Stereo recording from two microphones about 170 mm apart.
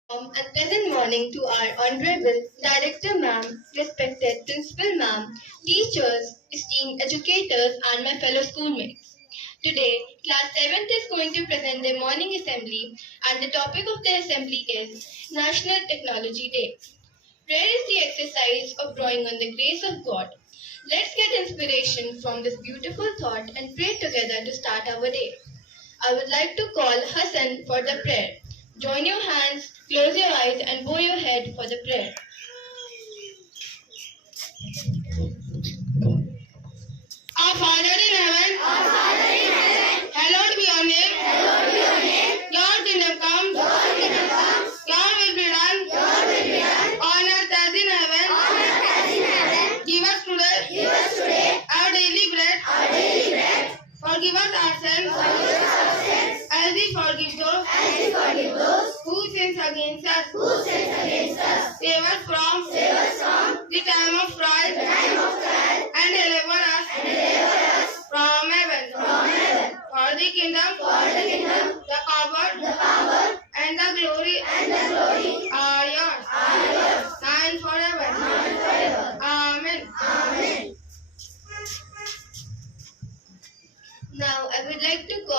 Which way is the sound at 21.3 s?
45° left (ahead or behind).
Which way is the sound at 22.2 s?
50° left (ahead or behind).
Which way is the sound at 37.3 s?
45° left (ahead or behind).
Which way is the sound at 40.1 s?
50° left (ahead or behind).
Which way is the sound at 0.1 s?
45° left (ahead or behind).